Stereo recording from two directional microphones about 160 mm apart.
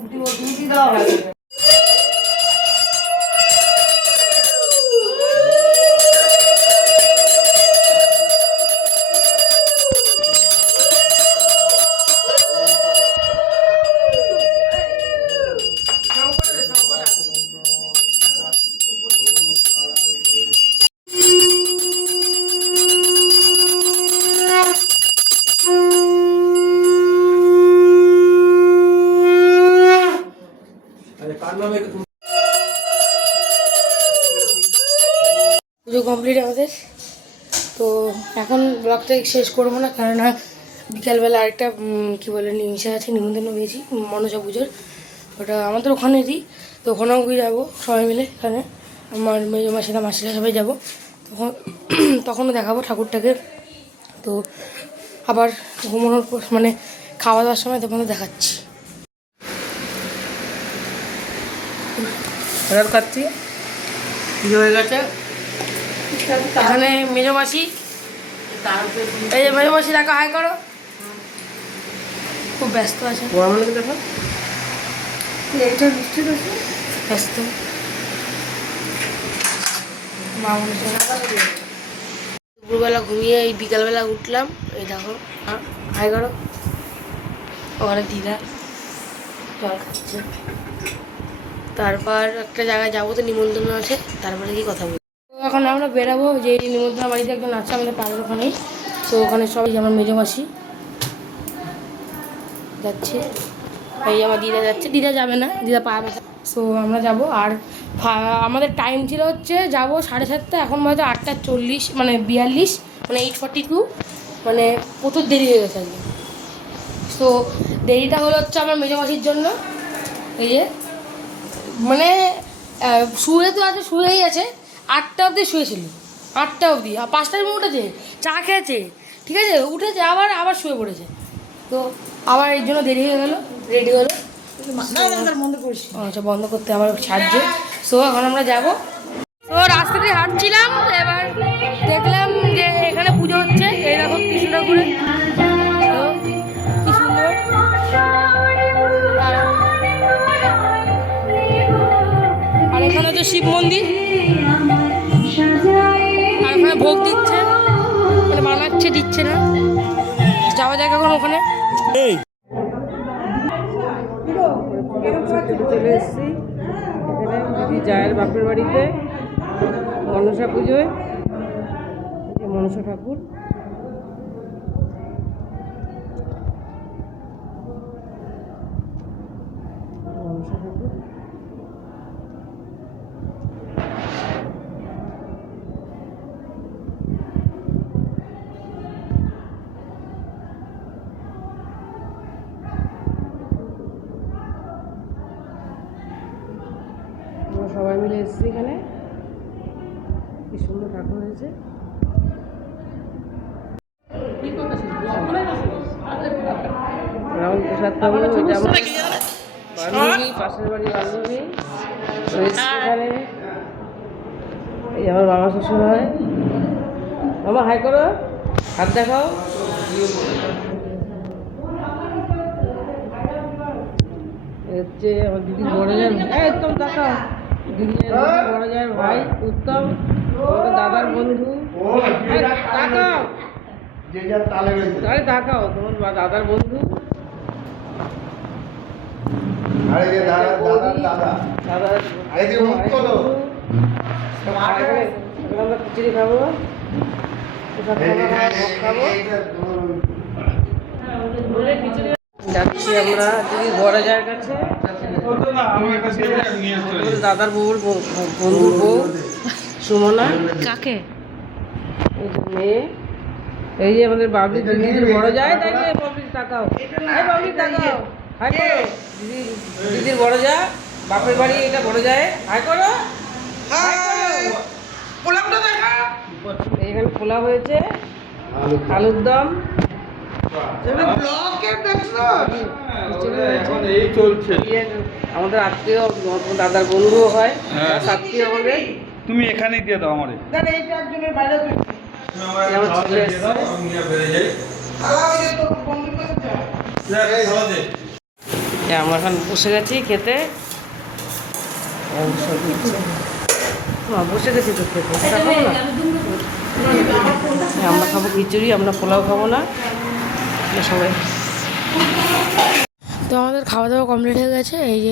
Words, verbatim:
দুধই দেওয়া লাগে। পুজো কমপ্লিট আমাদের। তো এখন ব্লগটা শেষ করবো না, কেননা বিকালবেলা আরেকটা কী বলে নিমিষে আছে, নিমন্ত্রণ পেয়েছি মনসা পুজোর, ওটা আমাদের ওখানেরই। তো ওখানেও গিয়ে যাবো সবাই মিলে, এখানে আমার মেজো মাসিরা মাসিরা সবাই যাবো, তখন তখনও দেখাবো ঠাকুরটাকে। তো আবার ঘুমানোর পর মানে খাওয়া দাওয়ার সময় তখন দেখাচ্ছি। এবার খাচ্ছি পুজো হয়ে গেছে। এখানে মেজো মাসি, এই যে মেজো মাসি দেখা হাই করো, খুব ব্যস্ত আছে। দেখো এইটা মিষ্টি আছে ব্যস্ত। দুপুরবেলা ঘুমিয়ে এই বিকালবেলা উঠলাম, এই দেখো হাই করো, ওখানে দিদা জল খাচ্ছে। তারপর একটা জায়গায় যাবো, তো নিমন্ত্রণ আছে, তারপরে কি কথা বলবো। তো এখন আমরা বেরাবো, যে নিমন্ত্রণ বাড়িতে একজন আছে আমাদের পাড়ার ওখানেই, তো ওখানে সবাই আমার মেজো মাসি যাচ্ছে, এই আমার দিদা যাচ্ছে, দিদা যাবে না, দিদা পা ব্যথা। সো আমরা যাব। আর আমাদের টাইম ছিল হচ্ছে যাবো সাড়ে সাতটা, এখন বাজে আটটা চল্লিশ মানে বিয়াল্লিশ মানে এইট ফর্টি টু, মানে প্রচুর দেরি হয়ে গেছে আজকে। তো দেরিটা হলো হচ্ছে আমার মেজো মাসির জন্য, এই যে মানে শুয়ে তো আছে, শুয়েই আছে, আটটা অবধি শুয়েছিল, আটটা অবধি, আর পাঁচটার মধ্যে উঠেছে, চা খেয়েছে, ঠিক আছে, উঠেছে, আবার আবার শুয়ে পড়েছে। তো আবার এর জন্য দেরি হয়ে গেলো, রেডি হলো, আচ্ছা বন্ধ করতে আবার ছাড়ছে। সো এখন আমরা যাবো। তো রাস্তা দিয়ে হাঁটছিলাম, এবার দেখলাম যে এখানে পুজো হচ্ছে, এই দেখো কৃষ্ণ ঠাকুরের, কি সুন্দর। আর এখানে হচ্ছে শিব মন্দির, আর ওখানে ভোগ দিচ্ছে, মানে বানাচ্ছে, দিচ্ছে না, যাওয়া যায় এখন ওখানে। চলে এসেছি এখানে জায়ের বাপের বাড়িতে মনসা পুজোয়, মনসা ঠাকুর। সবাই মিলে এসেছি এখানে, কি সুন্দর ঠাকুর হয়েছে। রাহুল প্রসাদ বাবু, বান্ধবী, পাশের বাড়ি বান্ধবী এখানে। এই আমার মামা শ্বশুর হয়। মামা হাই করো, হাত দেখাও। হচ্ছে আমার দিদি বড় যায়, একদম দেখাও। দিদি বড় যায় ভাই উত্তম, দাদার বন্ধু। তাকাও, আরে তাকাও, তোমার দাদার বন্ধু, আমরা খিচুড়ি খাবো, খাবো যাচ্ছি আমরা দিদি বড় যার কাছে, দাদার বউর বন্ধুর বউ সুমনা, কাকে এই যে মেয়ে, এই যে আমাদের বাবলি দিদির বড় যায়। তাই বাবলি তাকাও, এই বাবলি তাকাও, হাই করো। দিদি দিদির বড় যা, বাপের বাড়ি এটা বড় যায়, হাই করো। এখানে পোলাও হয়েছে, আলুর দম, আমাদের আত্মীয় দাদার বন্ধু হয়, আত্মীয় আমাদের। তুমি এখানেই দিয়ে দাও আমাদের। আমরা এখন বসে গেছি খেতে, বসে গেছি তো খেতে। আমরা খাবো খিচুড়ি, আমরা পোলাও খাবো না সবাই। তো আমাদের খাওয়া দাওয়া কমপ্লিট হয়ে গেছে। এই যে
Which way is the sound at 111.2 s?
5° left (ahead or behind).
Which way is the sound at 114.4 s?
15° right (ahead or behind).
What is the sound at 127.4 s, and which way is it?
A woman's voice, 20° right (ahead or behind).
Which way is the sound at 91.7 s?
5° right (ahead or behind).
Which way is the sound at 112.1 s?
10° right (ahead or behind).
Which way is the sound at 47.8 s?
5° left (ahead or behind).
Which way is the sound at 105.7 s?
25° right (ahead or behind).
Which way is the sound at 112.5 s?
5° right (ahead or behind).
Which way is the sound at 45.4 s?
Centre (ahead or behind).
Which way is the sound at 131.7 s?
15° right (ahead or behind).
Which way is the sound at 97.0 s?
5° right (ahead or behind).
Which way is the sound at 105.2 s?
40° right (ahead or behind).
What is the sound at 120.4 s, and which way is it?
A woman's voice, 35° left (ahead or behind).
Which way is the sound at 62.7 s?
10° right (ahead or behind).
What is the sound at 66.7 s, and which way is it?
A woman's voice, 5° right (ahead or behind).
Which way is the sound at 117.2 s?
5° right (ahead or behind).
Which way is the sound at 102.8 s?
20° right (ahead or behind).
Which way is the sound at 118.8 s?
10° left (ahead or behind).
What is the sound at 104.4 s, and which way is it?
A woman's voice, 15° right (ahead or behind).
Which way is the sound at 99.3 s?
5° right (ahead or behind).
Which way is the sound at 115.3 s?
Centre (ahead or behind).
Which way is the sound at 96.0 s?
20° right (ahead or behind).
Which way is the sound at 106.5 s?
10° right (ahead or behind).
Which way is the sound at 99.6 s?
20° right (ahead or behind).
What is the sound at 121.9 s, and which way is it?
A woman's voice, 5° left (ahead or behind).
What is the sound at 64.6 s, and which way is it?
A woman's voice, centre (ahead or behind).